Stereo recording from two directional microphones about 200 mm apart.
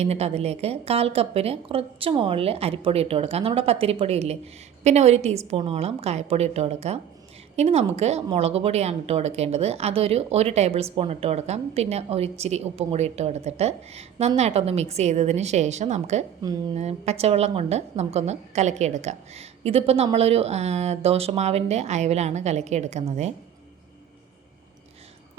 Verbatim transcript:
എന്നിട്ട് അതിലേക്ക് കാൽ കപ്പിന് കുറച്ച് മുകളിൽ അരിപ്പൊടി ഇട്ട് കൊടുക്കാം, നമ്മുടെ പത്തിരിപ്പൊടി ഇല്ലേ. പിന്നെ ഒരു ടീസ്പൂണോളം കായപ്പൊടി ഇട്ട് കൊടുക്കാം. ഇനി നമുക്ക് മുളക് പൊടിയാണ് ഇട്ട് കൊടുക്കേണ്ടത്. അതൊരു ഒരു ടേബിൾ സ്പൂൺ ഇട്ട് കൊടുക്കാം. പിന്നെ ഒരിച്ചിരി ഉപ്പും കൂടി ഇട്ട് കൊടുത്തിട്ട് നന്നായിട്ടൊന്ന് മിക്സ് ചെയ്തതിന് ശേഷം നമുക്ക് പച്ചവെള്ളം കൊണ്ട് നമുക്കൊന്ന് കലക്കിയെടുക്കാം. ഇതിപ്പോൾ നമ്മളൊരു ദോശമാവിൻ്റെ അയവിലാണ് കലക്കിയെടുക്കുന്നത്.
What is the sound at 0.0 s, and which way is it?
A woman's voice, 30° right (ahead or behind).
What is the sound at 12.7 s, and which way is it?
A woman's voice, 30° right (ahead or behind).